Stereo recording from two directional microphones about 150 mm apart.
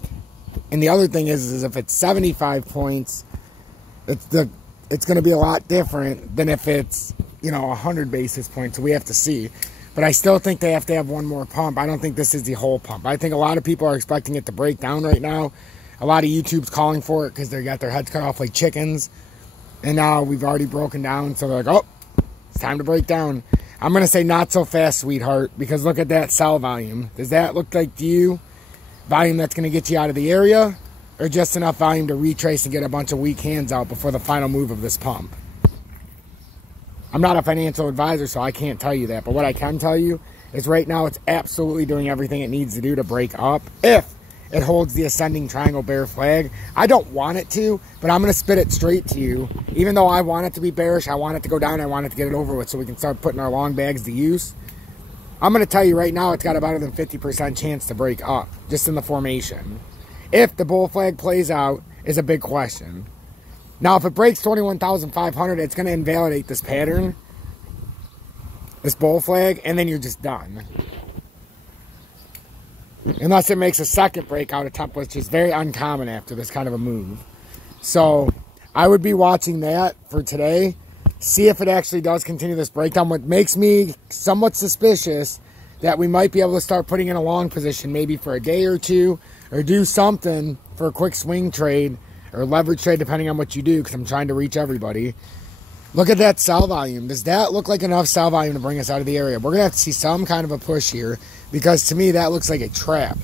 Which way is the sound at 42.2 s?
5° left (ahead or behind).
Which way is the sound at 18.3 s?
15° left (ahead or behind).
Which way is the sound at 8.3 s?
10° right (ahead or behind).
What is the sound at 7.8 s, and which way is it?
Speech, 10° left (ahead or behind).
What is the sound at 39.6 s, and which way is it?
Speech, 15° left (ahead or behind).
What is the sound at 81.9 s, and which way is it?
Speech, centre (ahead or behind).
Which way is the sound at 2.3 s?
20° right (ahead or behind).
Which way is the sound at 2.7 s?
30° right (ahead or behind).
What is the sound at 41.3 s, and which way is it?
Speech, centre (ahead or behind).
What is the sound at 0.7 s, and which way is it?
Speech, 5° right (ahead or behind).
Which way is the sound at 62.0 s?
5° right (ahead or behind).